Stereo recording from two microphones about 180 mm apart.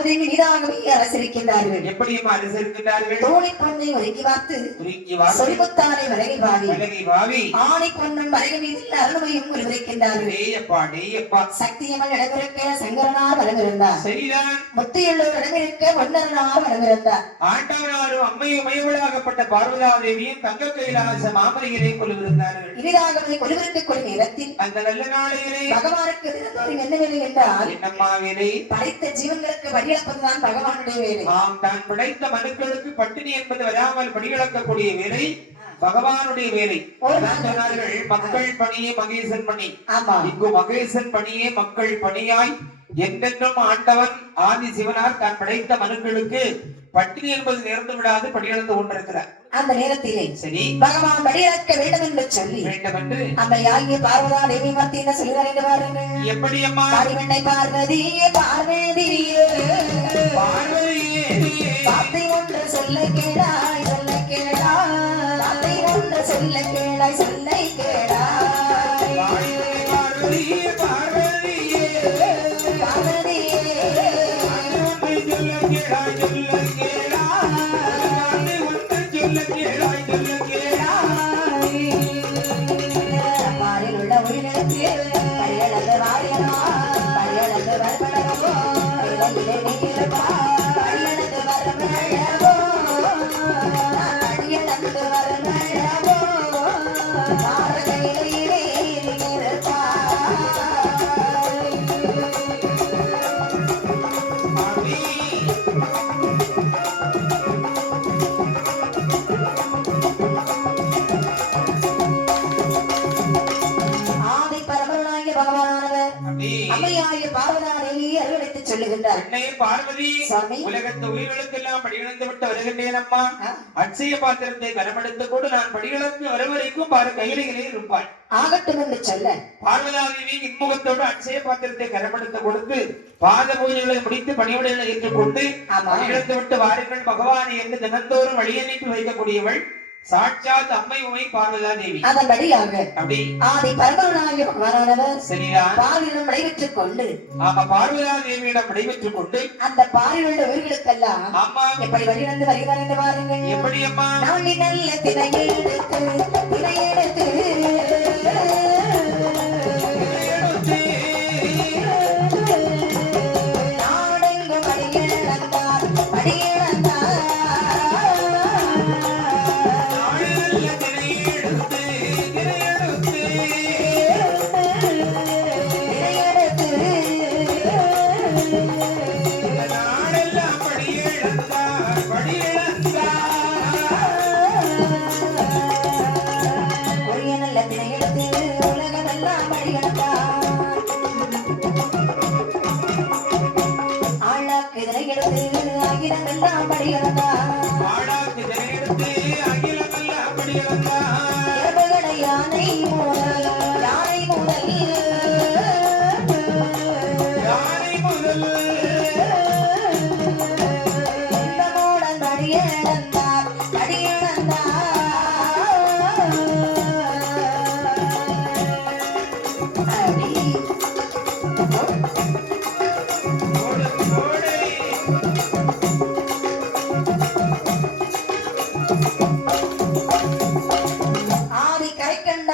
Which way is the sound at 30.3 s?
45° left (ahead or behind).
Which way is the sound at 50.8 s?
45° left (ahead or behind).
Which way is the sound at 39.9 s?
45° left (ahead or behind).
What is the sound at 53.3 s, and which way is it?
A man's voice, 45° left (ahead or behind).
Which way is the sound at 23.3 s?
45° left (ahead or behind).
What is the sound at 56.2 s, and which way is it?
A man's voice, 45° left (ahead or behind).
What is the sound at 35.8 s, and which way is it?
A man's voice, 45° left (ahead or behind).